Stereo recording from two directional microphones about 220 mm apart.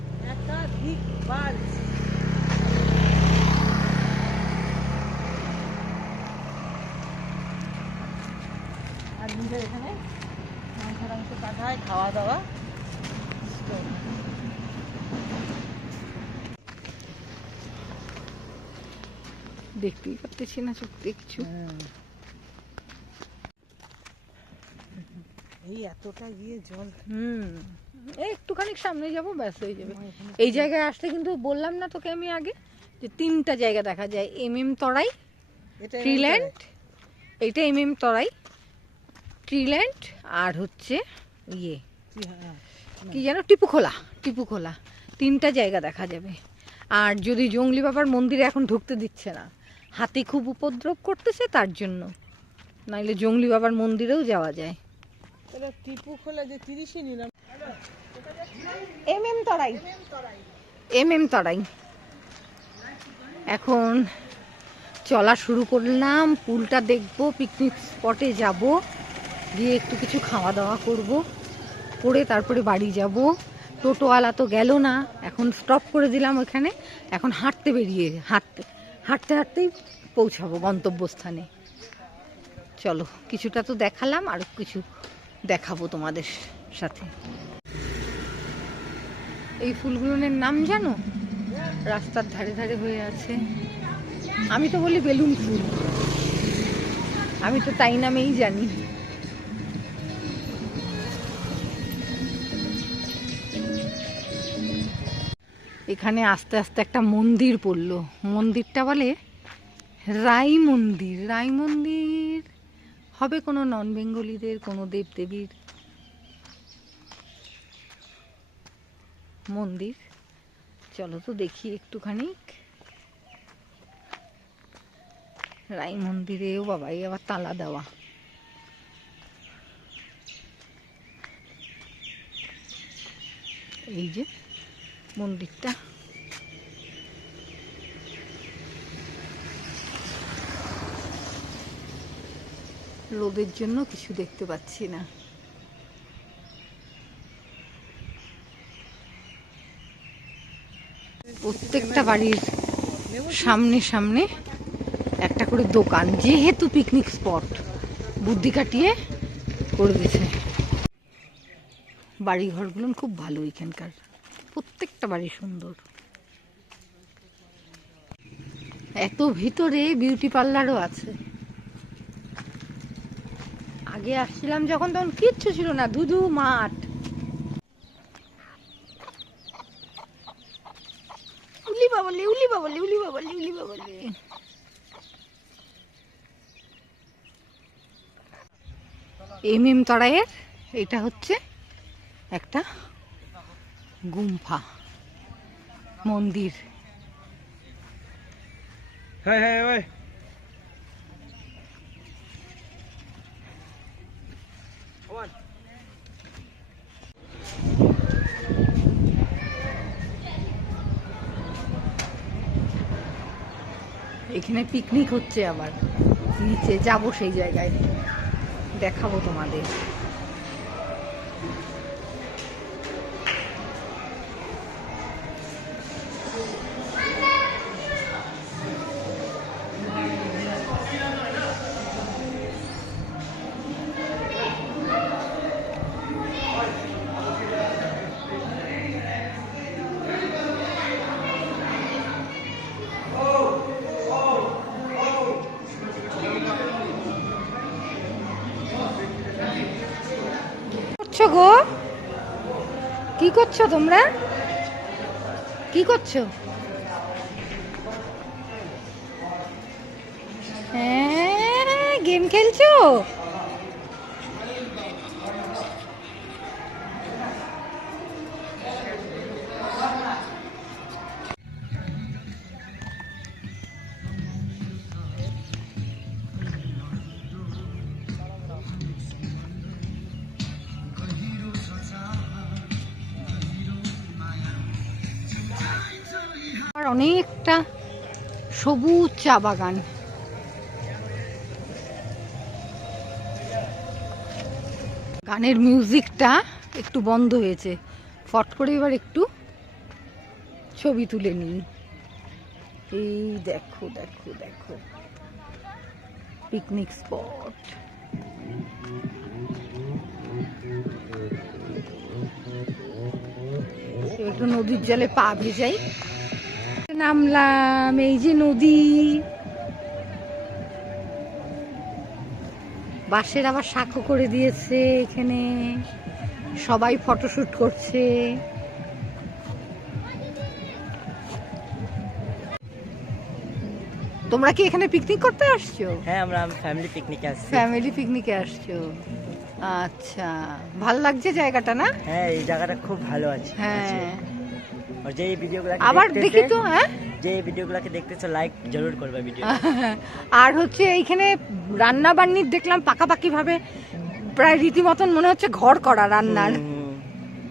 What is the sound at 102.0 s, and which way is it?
Music, 45° right (ahead or behind).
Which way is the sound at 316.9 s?
Centre (ahead or behind).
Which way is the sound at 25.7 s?
15° right (ahead or behind).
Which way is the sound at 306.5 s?
10° right (ahead or behind).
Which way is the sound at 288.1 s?
40° left (ahead or behind).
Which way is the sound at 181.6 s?
5° right (ahead or behind).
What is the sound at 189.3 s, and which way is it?
Speech, centre (ahead or behind).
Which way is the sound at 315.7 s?
50° right (ahead or behind).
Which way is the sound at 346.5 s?
5° left (ahead or behind).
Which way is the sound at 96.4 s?
45° right (ahead or behind).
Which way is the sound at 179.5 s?
15° left (ahead or behind).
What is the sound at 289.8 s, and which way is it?
Vehicle, 45° left (ahead or behind).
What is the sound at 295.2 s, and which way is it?
A woman's voice, centre (ahead or behind).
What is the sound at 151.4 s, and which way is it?
Speech, 5° right (ahead or behind).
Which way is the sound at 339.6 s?
Centre (ahead or behind).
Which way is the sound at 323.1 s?
5° right (ahead or behind).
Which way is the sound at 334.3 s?
Centre (ahead or behind).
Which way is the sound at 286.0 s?
55° right (ahead or behind).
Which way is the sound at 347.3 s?
10° right (ahead or behind).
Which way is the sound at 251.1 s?
Centre (ahead or behind).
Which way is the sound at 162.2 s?
Centre (ahead or behind).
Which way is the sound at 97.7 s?
5° left (ahead or behind).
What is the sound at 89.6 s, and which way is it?
Speech, centre (ahead or behind).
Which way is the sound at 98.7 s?
45° right (ahead or behind).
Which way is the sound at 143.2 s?
Centre (ahead or behind).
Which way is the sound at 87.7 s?
55° right (ahead or behind).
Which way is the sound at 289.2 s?
Centre (ahead or behind).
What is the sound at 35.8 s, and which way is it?
Speech, 15° right (ahead or behind).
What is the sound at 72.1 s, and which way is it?
Speech, centre (ahead or behind).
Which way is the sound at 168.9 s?
5° right (ahead or behind).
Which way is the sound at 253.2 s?
Centre (ahead or behind).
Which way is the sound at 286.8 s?
Centre (ahead or behind).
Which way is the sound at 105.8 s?
5° left (ahead or behind).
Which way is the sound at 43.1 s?
5° right (ahead or behind).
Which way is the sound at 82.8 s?
Centre (ahead or behind).